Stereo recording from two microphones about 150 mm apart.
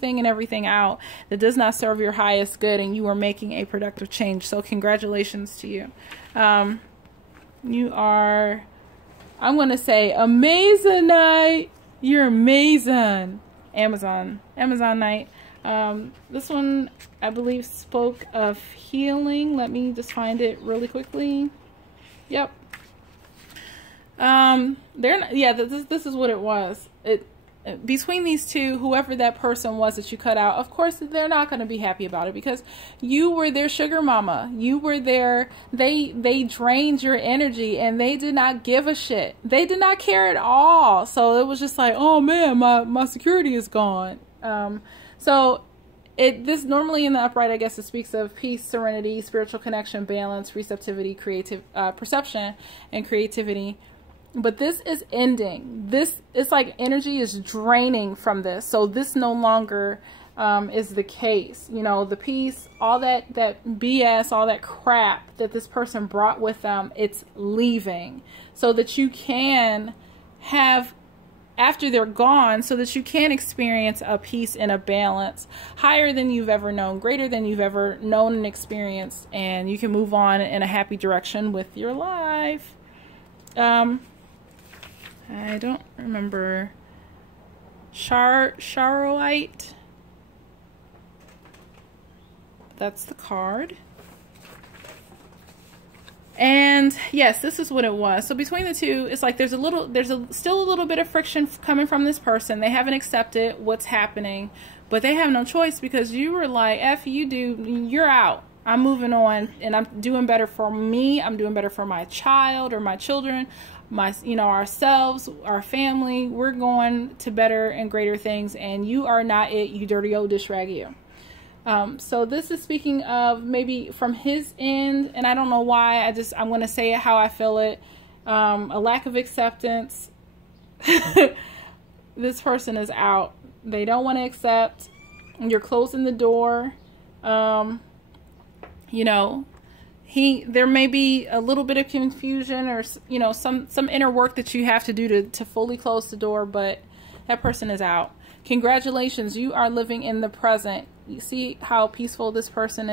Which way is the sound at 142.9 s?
45° right (ahead or behind).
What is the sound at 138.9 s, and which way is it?
A woman's voice, 50° right (ahead or behind).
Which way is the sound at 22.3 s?
45° right (ahead or behind).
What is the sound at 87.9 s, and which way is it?
Speech, 55° right (ahead or behind).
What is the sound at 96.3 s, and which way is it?
Speech, 60° right (ahead or behind).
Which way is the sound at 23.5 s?
60° right (ahead or behind).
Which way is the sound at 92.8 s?
45° right (ahead or behind).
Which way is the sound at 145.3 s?
40° right (ahead or behind).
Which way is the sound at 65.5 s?
30° right (ahead or behind).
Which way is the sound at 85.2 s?
60° right (ahead or behind).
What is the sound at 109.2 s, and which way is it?
A woman's voice, 50° right (ahead or behind).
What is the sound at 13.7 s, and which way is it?
Speech, 50° right (ahead or behind).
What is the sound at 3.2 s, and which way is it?
Speech, 55° right (ahead or behind).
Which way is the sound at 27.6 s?
55° right (ahead or behind).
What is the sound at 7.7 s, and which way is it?
Speech, 50° right (ahead or behind).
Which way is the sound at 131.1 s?
45° right (ahead or behind).